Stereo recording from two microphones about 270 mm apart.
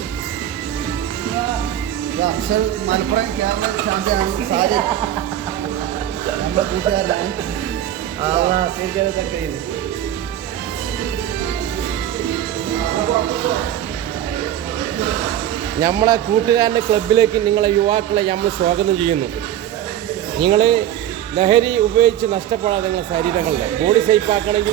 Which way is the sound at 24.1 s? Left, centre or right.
Centre.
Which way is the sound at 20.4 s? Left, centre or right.
Centre.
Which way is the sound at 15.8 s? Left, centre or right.
Centre.